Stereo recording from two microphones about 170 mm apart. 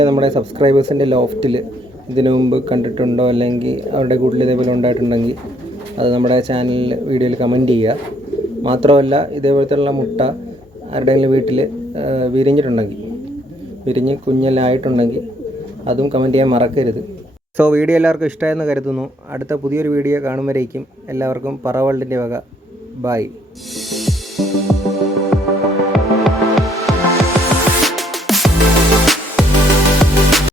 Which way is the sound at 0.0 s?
30° right (ahead or behind).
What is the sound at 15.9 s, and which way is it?
Speech, 35° right (ahead or behind).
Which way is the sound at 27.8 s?
Centre (ahead or behind).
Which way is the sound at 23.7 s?
Centre (ahead or behind).